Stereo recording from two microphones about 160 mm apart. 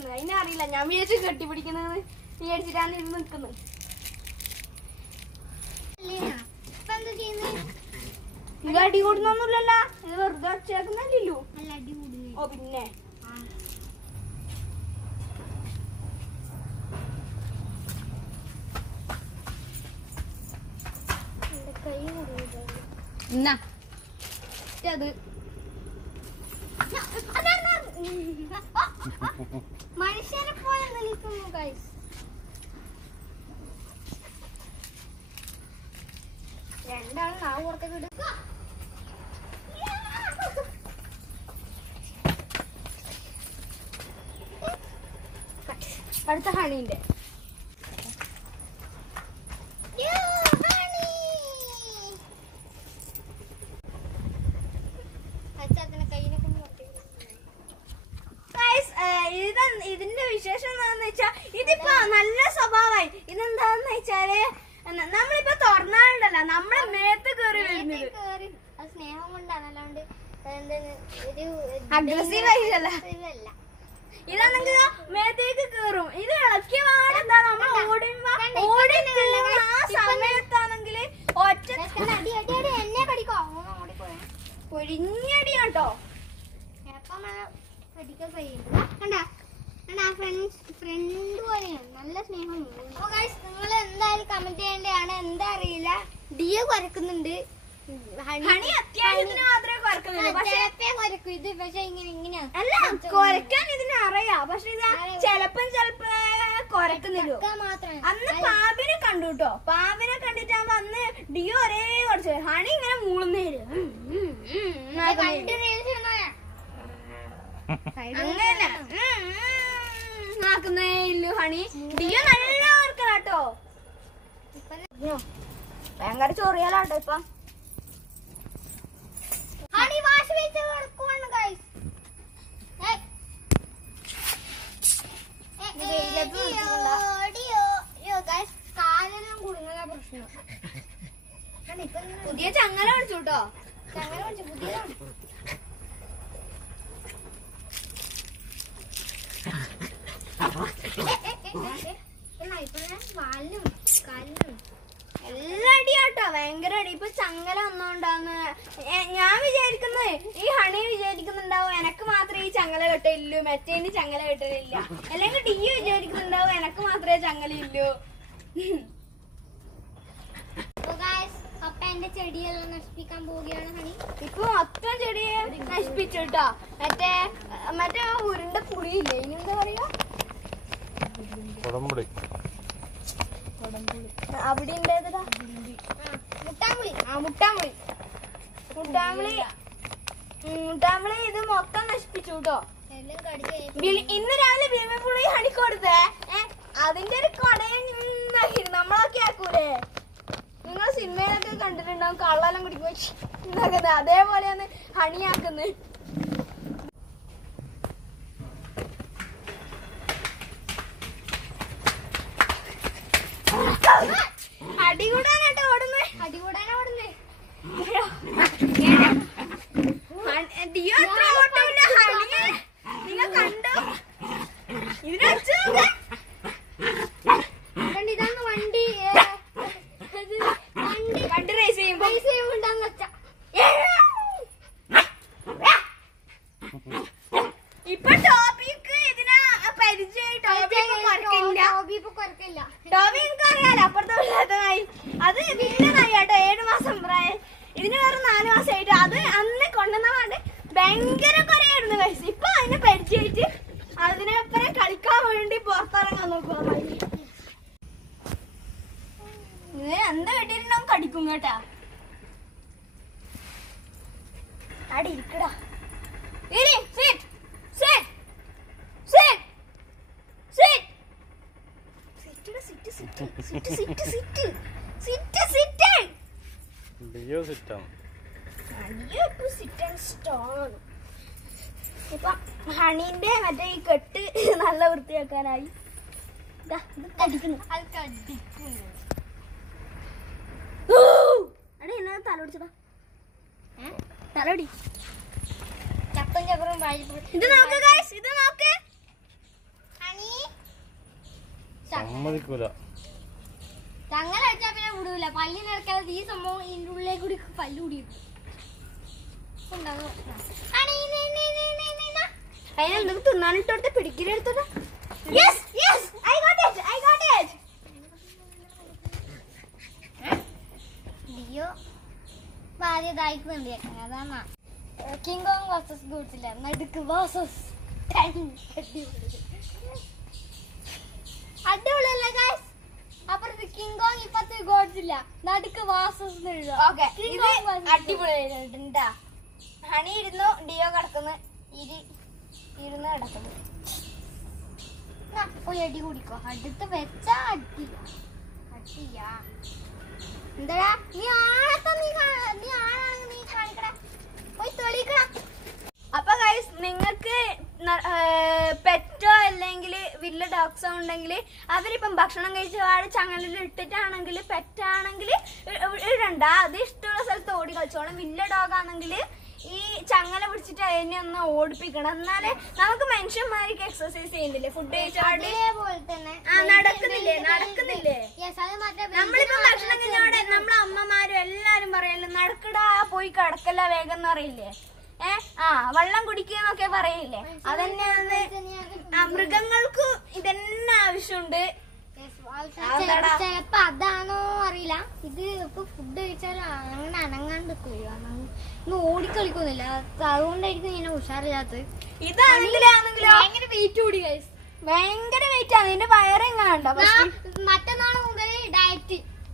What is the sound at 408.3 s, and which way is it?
Child singing, 75° right (ahead or behind).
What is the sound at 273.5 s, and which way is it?
Speech, centre (ahead or behind).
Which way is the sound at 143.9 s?
Centre (ahead or behind).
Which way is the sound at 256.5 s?
20° left (ahead or behind).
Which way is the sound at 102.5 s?
Centre (ahead or behind).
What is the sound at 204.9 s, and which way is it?
A child's voice, 20° left (ahead or behind).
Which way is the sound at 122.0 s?
5° right (ahead or behind).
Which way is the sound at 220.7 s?
60° right (ahead or behind).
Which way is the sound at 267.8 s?
10° right (ahead or behind).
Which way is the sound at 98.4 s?
45° right (ahead or behind).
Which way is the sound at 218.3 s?
30° left (ahead or behind).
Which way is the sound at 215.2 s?
40° right (ahead or behind).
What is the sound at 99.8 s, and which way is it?
Speech, 10° right (ahead or behind).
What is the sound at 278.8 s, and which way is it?
Speech, 45° right (ahead or behind).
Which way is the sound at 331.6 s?
30° left (ahead or behind).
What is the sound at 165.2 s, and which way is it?
A woman's voice, 50° right (ahead or behind).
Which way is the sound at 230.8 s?
15° left (ahead or behind).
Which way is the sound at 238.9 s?
50° right (ahead or behind).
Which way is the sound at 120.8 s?
45° right (ahead or behind).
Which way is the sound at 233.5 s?
50° right (ahead or behind).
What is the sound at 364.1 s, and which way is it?
A woman's voice, 10° left (ahead or behind).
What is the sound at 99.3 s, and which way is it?
Speech, 20° right (ahead or behind).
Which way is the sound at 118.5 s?
75° right (ahead or behind).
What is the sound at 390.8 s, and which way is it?
Speech, 30° left (ahead or behind).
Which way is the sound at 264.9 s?
30° right (ahead or behind).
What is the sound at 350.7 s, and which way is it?
A child's voice, 20° left (ahead or behind).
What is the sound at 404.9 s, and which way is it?
Speech, 25° right (ahead or behind).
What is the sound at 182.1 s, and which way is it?
Clip-clop, 10° right (ahead or behind).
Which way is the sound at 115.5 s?
35° left (ahead or behind).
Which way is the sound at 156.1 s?
15° right (ahead or behind).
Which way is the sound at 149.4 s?
Centre (ahead or behind).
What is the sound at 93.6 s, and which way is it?
Child singing, 35° left (ahead or behind).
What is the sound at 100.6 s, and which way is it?
A child's voice, 30° left (ahead or behind).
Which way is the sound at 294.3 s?
70° right (ahead or behind).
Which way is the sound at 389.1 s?
60° left (ahead or behind).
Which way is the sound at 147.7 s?
55° left (ahead or behind).